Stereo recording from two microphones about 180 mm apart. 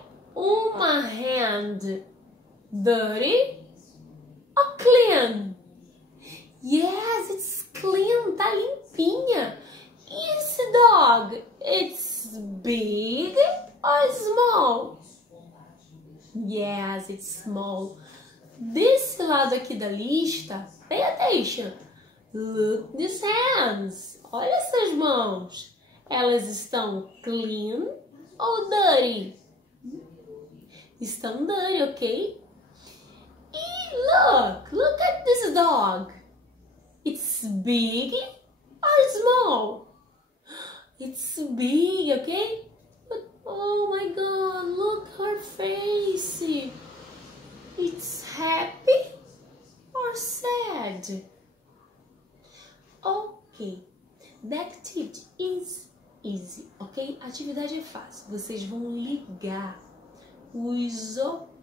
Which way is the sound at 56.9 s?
20° right (ahead or behind).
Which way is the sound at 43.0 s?
25° right (ahead or behind).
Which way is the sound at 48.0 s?
20° right (ahead or behind).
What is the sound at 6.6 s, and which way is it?
A woman's voice, 15° right (ahead or behind).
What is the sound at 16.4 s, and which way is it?
A woman's voice, 20° right (ahead or behind).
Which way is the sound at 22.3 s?
20° right (ahead or behind).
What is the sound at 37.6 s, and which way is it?
A child's voice, 20° right (ahead or behind).